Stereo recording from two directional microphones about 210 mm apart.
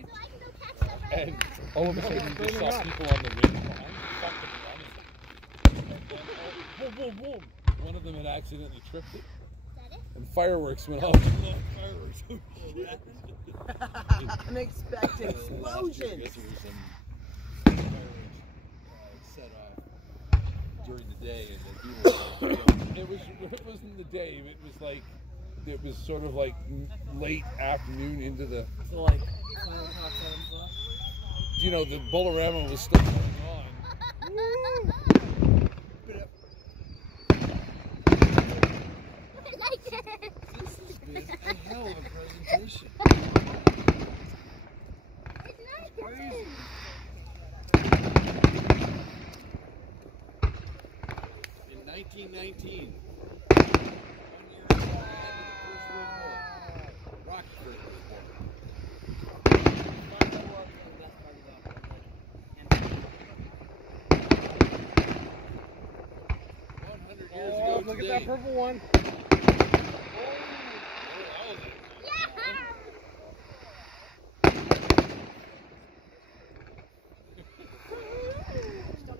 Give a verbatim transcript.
And all of a sudden you just saw people on the rim behind, fucking running. And boom, boom, boom. One of them had accidentally tripped it. And fireworks went off. Fireworks. Unexpected explosion. I guess it was some fireworks uh, set off during the day, and the people were, it was it wasn't the day. It was like it was sort of like late afternoon into the. So like, you know, the Bolorama was still going on. Woo! This has been a hell of a presentation. It's not crazy. In nineteen nineteen, one year ago, the end of the First World War, Rockford was born. one hundred years ago today. Look at that purple one.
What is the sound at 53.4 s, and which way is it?
Fireworks, 5° left (ahead or behind).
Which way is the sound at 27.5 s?
35° right (ahead or behind).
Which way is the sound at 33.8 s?
50° right (ahead or behind).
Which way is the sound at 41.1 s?
55° left (ahead or behind).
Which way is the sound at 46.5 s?
Centre (ahead or behind).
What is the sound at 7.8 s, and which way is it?
Speech, 30° right (ahead or behind).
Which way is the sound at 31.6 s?
35° right (ahead or behind).